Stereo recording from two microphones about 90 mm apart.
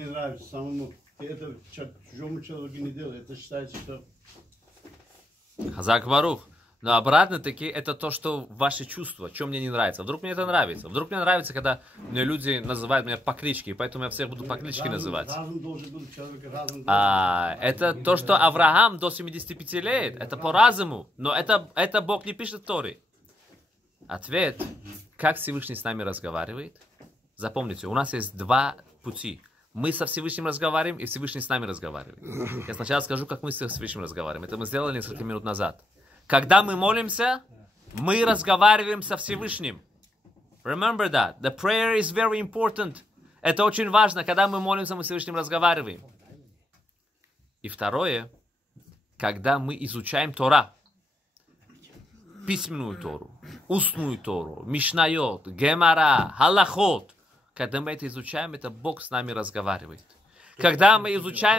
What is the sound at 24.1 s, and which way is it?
Speech, 15° right (ahead or behind).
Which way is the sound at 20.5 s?
15° right (ahead or behind).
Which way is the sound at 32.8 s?
15° right (ahead or behind).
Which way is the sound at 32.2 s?
25° right (ahead or behind).